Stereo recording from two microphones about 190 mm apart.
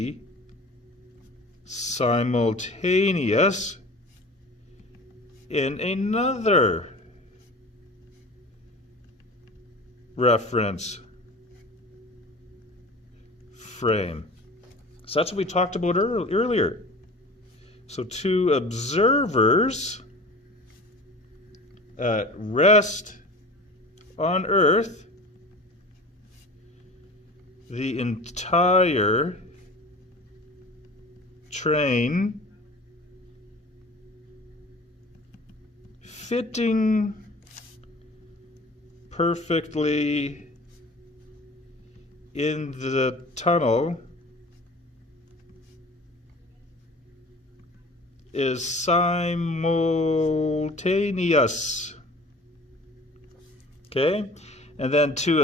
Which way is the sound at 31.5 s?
40° left (ahead or behind).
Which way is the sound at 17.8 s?
35° left (ahead or behind).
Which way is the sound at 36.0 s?
35° left (ahead or behind).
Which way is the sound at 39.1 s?
35° left (ahead or behind).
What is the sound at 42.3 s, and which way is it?
Mantra, 35° left (ahead or behind).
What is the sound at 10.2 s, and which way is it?
Speech, 35° left (ahead or behind).